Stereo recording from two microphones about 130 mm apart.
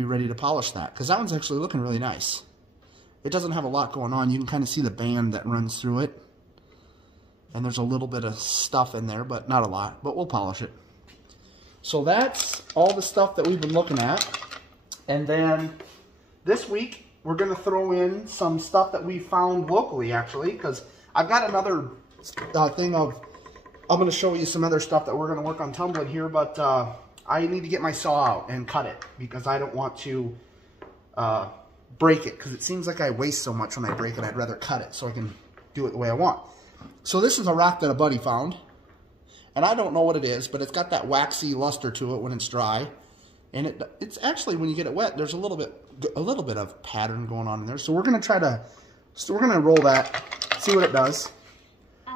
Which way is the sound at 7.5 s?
40° right (ahead or behind).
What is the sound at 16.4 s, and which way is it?
Speech, 10° right (ahead or behind).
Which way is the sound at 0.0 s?
40° right (ahead or behind).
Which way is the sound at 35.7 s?
25° right (ahead or behind).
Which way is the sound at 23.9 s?
60° right (ahead or behind).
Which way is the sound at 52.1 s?
45° left (ahead or behind).